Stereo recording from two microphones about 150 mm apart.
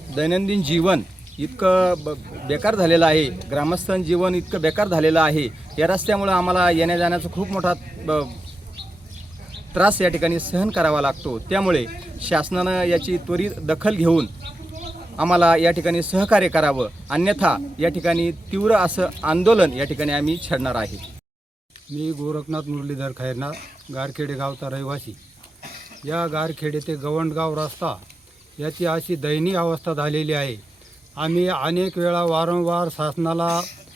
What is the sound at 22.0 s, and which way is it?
Speech, 10° right (ahead or behind).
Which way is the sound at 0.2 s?
Centre (ahead or behind).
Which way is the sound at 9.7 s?
10° right (ahead or behind).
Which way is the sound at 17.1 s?
5° right (ahead or behind).